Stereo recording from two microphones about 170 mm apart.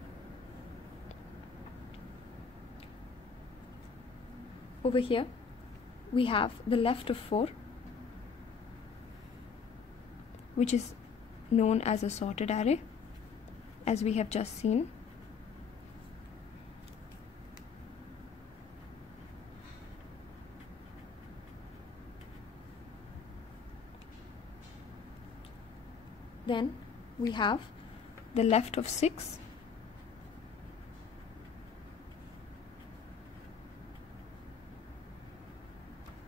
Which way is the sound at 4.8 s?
30° left (ahead or behind).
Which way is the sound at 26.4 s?
30° left (ahead or behind).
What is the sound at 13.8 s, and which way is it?
A woman's voice, 40° left (ahead or behind).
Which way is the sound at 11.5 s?
40° left (ahead or behind).